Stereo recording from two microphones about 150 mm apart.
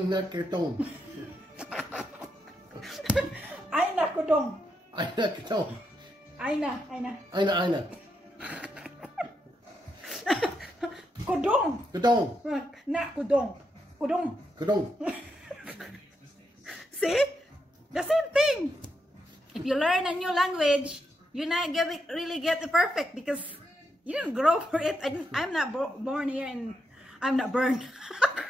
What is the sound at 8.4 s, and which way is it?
Music, 10° right (ahead or behind).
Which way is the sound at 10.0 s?
Centre (ahead or behind).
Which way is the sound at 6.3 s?
5° right (ahead or behind).